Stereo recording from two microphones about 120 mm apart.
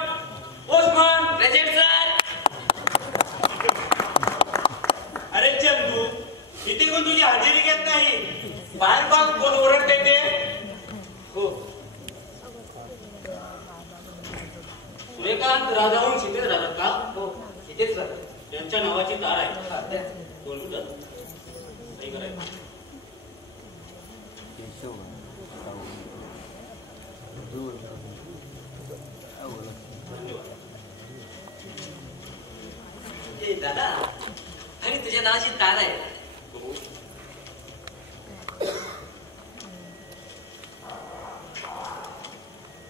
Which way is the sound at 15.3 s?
25° left (ahead or behind).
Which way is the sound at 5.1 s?
20° left (ahead or behind).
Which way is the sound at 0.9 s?
25° left (ahead or behind).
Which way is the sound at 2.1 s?
45° left (ahead or behind).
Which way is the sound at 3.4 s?
45° left (ahead or behind).